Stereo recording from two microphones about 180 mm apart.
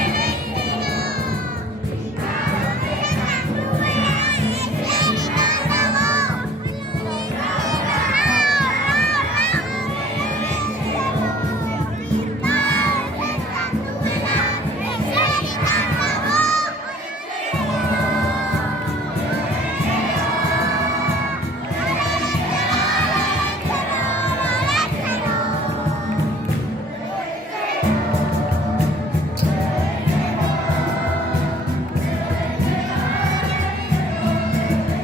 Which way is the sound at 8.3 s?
Centre (ahead or behind).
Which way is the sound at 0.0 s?
55° right (ahead or behind).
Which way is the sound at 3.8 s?
40° right (ahead or behind).